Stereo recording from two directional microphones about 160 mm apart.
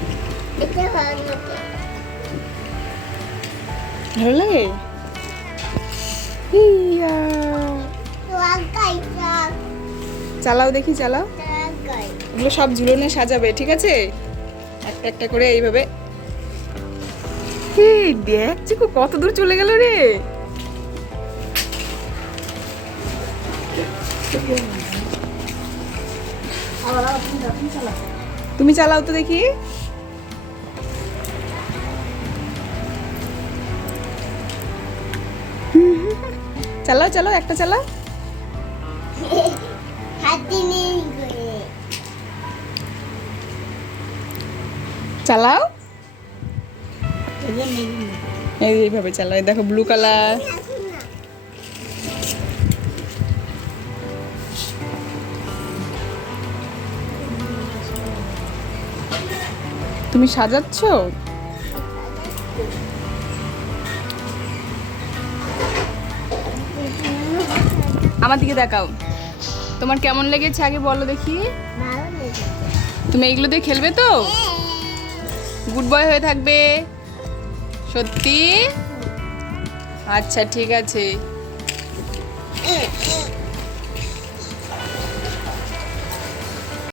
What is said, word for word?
ভালো লাগে? চালাও দেখি, চালাও। এগুলো সব ঝুলনে সাজাবে, ঠিক আছে? একটা একটা করে এইভাবে। দেখ চিকু কত দূর চলে গেল রে। তুমি চালাও তো দেখি। চালাও চালাও, একটা চালাও। চালাও এইভাবে চালাও। দেখো ব্লু কালার। তুমি সাজাচ্ছ? আমার দিকে দেখাও, তোমার কেমন লেগেছে আগে বলো দেখি। তুমি এইগুলো দিয়ে খেলবে তো? গুড বয় হয়ে থাকবে সত্যি? আচ্ছা ঠিক আছে।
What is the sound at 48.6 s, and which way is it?
A woman's voice, 35° left (ahead or behind).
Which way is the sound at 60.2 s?
25° left (ahead or behind).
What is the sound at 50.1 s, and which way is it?
Speech, 35° left (ahead or behind).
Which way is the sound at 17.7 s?
15° left (ahead or behind).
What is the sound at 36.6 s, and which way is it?
Speech, 30° left (ahead or behind).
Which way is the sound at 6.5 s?
25° left (ahead or behind).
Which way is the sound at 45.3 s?
20° left (ahead or behind).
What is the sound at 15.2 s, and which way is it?
Speech, 65° left (ahead or behind).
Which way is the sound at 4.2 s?
40° left (ahead or behind).